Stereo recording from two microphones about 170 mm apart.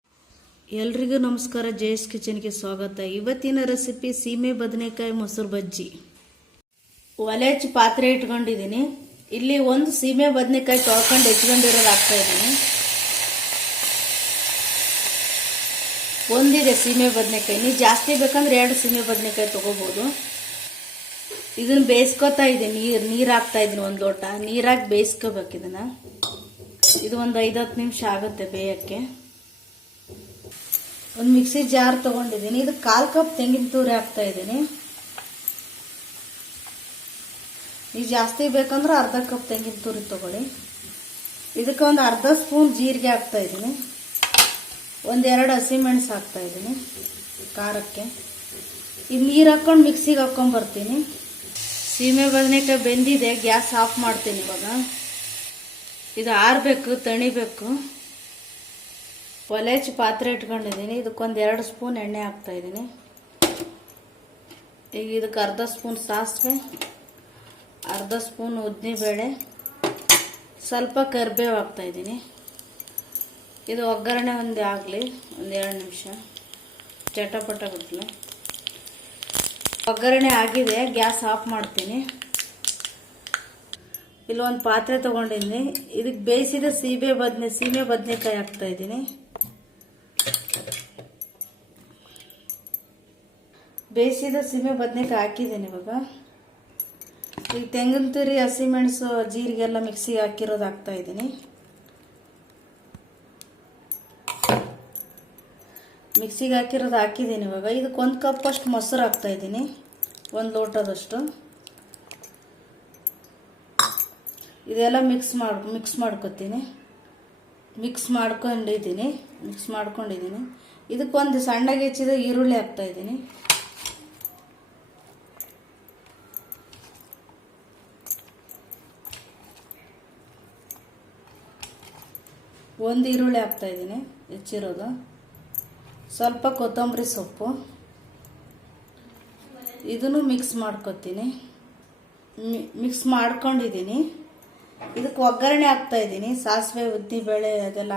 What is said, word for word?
ಎಲ್ರಿಗೂ ನಮಸ್ಕಾರ. ಜಯಸ್ ಕಿಚನ್ಗೆ ಸ್ವಾಗತ. ಇವತ್ತಿನ ರೆಸಿಪಿ ಸೀಮೆ ಬದನೆಕಾಯಿ ಮೊಸರು ಬಜ್ಜಿ. ಒಲೆ ಹಚ್ಚಿ ಪಾತ್ರೆ ಇಟ್ಕೊಂಡಿದ್ದೀನಿ. ಇಲ್ಲಿ ಒಂದು ಸೀಮೆ ಬದನೆಕಾಯಿ ತೊಳ್ಕೊಂಡು ಹೆಚ್ಕೊಂಡಿರೋದು ಹಾಕ್ತಾ ಇದ್ದೀನಿ. ಒಂದಿದೆ ಸೀಮೆ ಬದನೆಕಾಯಿ. ನೀವು ಜಾಸ್ತಿ ಬೇಕಂದ್ರೆ ಎರಡು ಸೀಮೆ ಬದನೆಕಾಯಿ ತಗೋಬಹುದು. ಇದನ್ನ ಬೇಯಿಸ್ಕೊತಾ ಇದ್ದೀನಿ. ನೀರು ನೀರು ಹಾಕ್ತಾ ಇದ್ದೀನಿ. ಒಂದು ಲೋಟ ನೀರಾಗಿ ಬೇಯಿಸ್ಕೋಬೇಕು ಇದನ್ನ. ಇದು ಒಂದು ಐದು ಹತ್ತು ನಿಮಿಷ ಆಗುತ್ತೆ ಬೇಯಕ್ಕೆ. ಒಂದು ಮಿಕ್ಸಿ ಜಾರ್ ತಗೊಂಡಿದ್ದೀನಿ. ಇದು ಕಾಲು ಕಪ್ ತೆಂಗಿನ ತುರಿ ಹಾಕ್ತಾ ಇದ್ದೀನಿ. ನೀವು ಜಾಸ್ತಿ ಬೇಕಂದ್ರೆ ಅರ್ಧ ಕಪ್ ತೆಂಗಿನ ತುರಿ ತಗೊಳ್ಳಿ. ಇದಕ್ಕೆ ಒಂದು ಅರ್ಧ ಸ್ಪೂನ್ ಜೀರಿಗೆ ಹಾಕ್ತಾ ಇದ್ದೀನಿ. ಒಂದೆರಡು ಹಸಿಮೆಣಸು ಹಾಕ್ತಾ ಇದ್ದೀನಿ ಖಾರಕ್ಕೆ. ಇದು ನೀರು ಹಾಕ್ಕೊಂಡು ಮಿಕ್ಸಿಗೆ ಹಾಕ್ಕೊಂಡು ಬರ್ತೀನಿ. ಸೀಮೆ ಬದನೆಕಾಯಿ ಬೆಂದಿದೆ. ಗ್ಯಾಸ್ ಆಫ್ ಮಾಡ್ತೀನಿ ಇವಾಗ. ಇದು ಆರಬೇಕು, ತಣಿಬೇಕು. ಒಲೆ ಹಚ್ಚಿ ಪಾತ್ರೆ ಇಟ್ಕೊಂಡಿದ್ದೀನಿ. ಇದಕ್ಕೊಂದು ಎರಡು ಸ್ಪೂನ್ ಎಣ್ಣೆ ಹಾಕ್ತಾ ಇದ್ದೀನಿ. ಈಗ ಇದಕ್ಕೆ ಅರ್ಧ ಸ್ಪೂನ್ ಸಾಸಿವೆ, ಅರ್ಧ ಸ್ಪೂನ್ ಉದ್ದಿನಬೇಳೆ, ಸ್ವಲ್ಪ ಕರಿಬೇವು ಹಾಕ್ತಾ ಇದ್ದೀನಿ. ಇದು ಒಗ್ಗರಣೆ ಒಂದು ಆಗಲಿ. ಒಂದು ಎರಡು ನಿಮಿಷ ಚಟಪಟ ಬಿಟ್ಲು. ಒಗ್ಗರಣೆ ಆಗಿದೆ. ಗ್ಯಾಸ್ ಆಫ್ ಮಾಡ್ತೀನಿ. ಇಲ್ಲಿ ಒಂದು ಪಾತ್ರೆ ತೊಗೊಂಡಿದ್ದೀನಿ. ಇದಕ್ಕೆ ಬೇಯಿಸಿದ ಸೀಬೆ ಬದನೆ ಸೀಮೆ ಬದನೆಕಾಯಿ ಹಾಕ್ತಾ ಇದ್ದೀನಿ. ಬೇಯಿಸಿದ ಸೀಮೆ ಬದನೆಕಾಯಿ ಹಾಕಿದ್ದೀನಿ ಇವಾಗ. ಈಗ ತೆಂಗಿನ ತುರಿ, ಹಸಿಮೆಣಸು, ಜೀರಿಗೆಲ್ಲ ಮಿಕ್ಸಿಗೆ ಹಾಕಿರೋದು ಹಾಕ್ತಾ ಇದ್ದೀನಿ. ಮಿಕ್ಸಿಗೆ ಹಾಕಿರೋದು ಹಾಕಿದ್ದೀನಿ ಇವಾಗ. ಇದಕ್ಕೆ ಒಂದು ಕಪ್ ಅಷ್ಟು ಮೊಸರು ಹಾಕ್ತಾ ಇದ್ದೀನಿ. ಒಂದು ಲೋಟದಷ್ಟು. ಇದೆಲ್ಲ ಮಿಕ್ಸ್ ಮಾಡಿ ಮಿಕ್ಸ್ ಮಾಡ್ಕೊತೀನಿ. ಮಿಕ್ಸ್ ಮಾಡ್ಕೊಂಡಿದ್ದೀನಿ ಮಿಕ್ಸ್ ಮಾಡ್ಕೊಂಡಿದ್ದೀನಿ ಇದಕ್ಕೊಂದು ಸಣ್ಣಗೆ ಹೆಚ್ಚಿದ ಈರುಳ್ಳಿ ಹಾಕ್ತಾ ಇದ್ದೀನಿ. ಒಂದು ಈರುಳ್ಳಿ ಹಾಕ್ತಾ ಇದ್ದೀನಿ ಹೆಚ್ಚಿರೋದು. ಸ್ವಲ್ಪ ಕೊತ್ತಂಬರಿ ಸೊಪ್ಪು. ಇದನ್ನು ಮಿಕ್ಸ್ ಮಾಡ್ಕೊತೀನಿ. ಮಿಕ್ಸ್ ಮಾಡ್ಕೊಂಡಿದ್ದೀನಿ. ಇದಕ್ಕೆ ಒಗ್ಗರಣೆ ಹಾಕ್ತಾ ಇದ್ದೀನಿ. ಸಾಸಿವೆ, ಉದ್ದಿನಬೇಳೆ ಅದೆಲ್ಲ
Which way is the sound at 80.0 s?
Centre (ahead or behind).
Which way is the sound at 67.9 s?
Centre (ahead or behind).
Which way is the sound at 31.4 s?
5° left (ahead or behind).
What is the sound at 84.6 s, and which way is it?
Speech, 10° left (ahead or behind).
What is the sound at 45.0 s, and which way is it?
Speech, 5° left (ahead or behind).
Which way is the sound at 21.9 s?
5° left (ahead or behind).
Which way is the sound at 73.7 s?
Centre (ahead or behind).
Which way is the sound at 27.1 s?
5° left (ahead or behind).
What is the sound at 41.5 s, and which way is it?
A woman's voice, 10° left (ahead or behind).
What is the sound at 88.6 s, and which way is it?
Speech, 10° left (ahead or behind).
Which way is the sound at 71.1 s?
Centre (ahead or behind).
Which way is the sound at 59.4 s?
Centre (ahead or behind).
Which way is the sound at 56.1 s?
Centre (ahead or behind).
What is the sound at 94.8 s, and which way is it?
A woman's voice, centre (ahead or behind).